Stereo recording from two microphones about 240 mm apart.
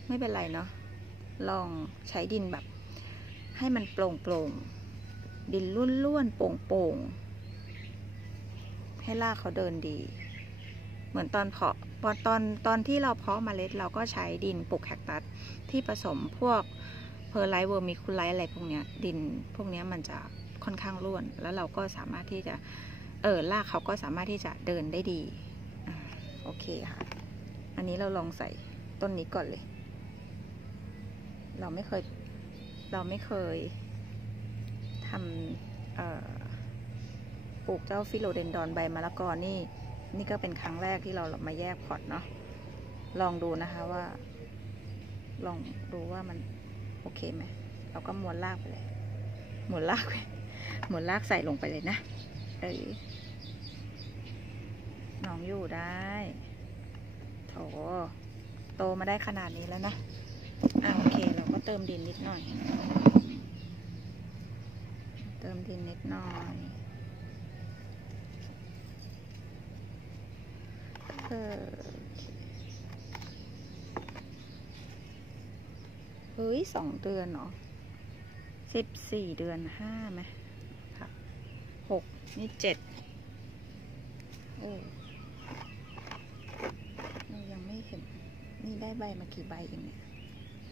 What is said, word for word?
ไม่เป็นไรเนาะลองใช้ดินแบบให้มันโปร่งโปร่งดินล้วนๆโป่งโป่งให้รากเขาเดินดีเหมือนตอนเพาะตอนตอนที่เราเพาะเมล็ดเราก็ใช้ดินปลูกแคคตัสที่ผสมพวกเพอร์ไลท์เวอร์มิคูไลท์อะไรพวกเนี้ยดินพวกเนี้ยมันจะค่อนข้างร่วนแล้วเราก็สามารถที่จะเออรากเขาก็สามารถที่จะเดินได้ดีอ่าโอเคค่ะอันนี้เราลองใส่ต้นนี้ก่อนเลยเราไม่เคยเราไม่เคยทำเอ่อปลูกเจ้าฟิโลเดนดอนใบมะละกอนี่นี่ก็เป็นครั้งแรกที่เรามาแยกพอตเนาะลองดูนะคะว่าลองดูว่ามันโอเคไหมเราก็ม้วนรากไปเลยม้วนรากไปม้วนรากใส่ลงไปเลยนะเออน้องอยู่ได้โถโตมาได้ขนาดนี้แล้วนะอ่ะโอเคเราก็เติมดินนิดหน่อยเติมดินนิดหน่อยเออเฮ้ยสองเดือนเนาะสิบสี่เดือนห้าไหมค่ะหกนี่เจ็ดเออเรายังไม่เห็นนี่ได้ใบมากี่ใบเองเนี่ย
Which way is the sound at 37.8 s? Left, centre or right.
Centre.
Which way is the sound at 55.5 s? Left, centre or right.
Centre.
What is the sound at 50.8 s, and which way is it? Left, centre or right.
Speech, centre.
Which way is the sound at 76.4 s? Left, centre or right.
Centre.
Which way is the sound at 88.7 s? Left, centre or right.
Centre.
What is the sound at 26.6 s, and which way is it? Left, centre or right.
Speech, centre.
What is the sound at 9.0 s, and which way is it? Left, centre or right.
Speech, centre.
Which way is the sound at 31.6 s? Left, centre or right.
Centre.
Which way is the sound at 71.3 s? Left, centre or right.
Centre.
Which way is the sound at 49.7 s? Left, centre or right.
Centre.